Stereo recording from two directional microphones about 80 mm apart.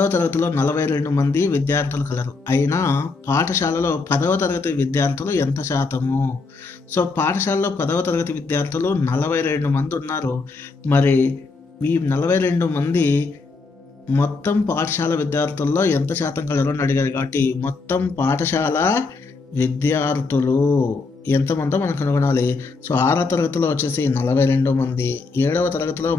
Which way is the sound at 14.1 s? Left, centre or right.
Left.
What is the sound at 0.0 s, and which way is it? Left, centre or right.
Speech, left.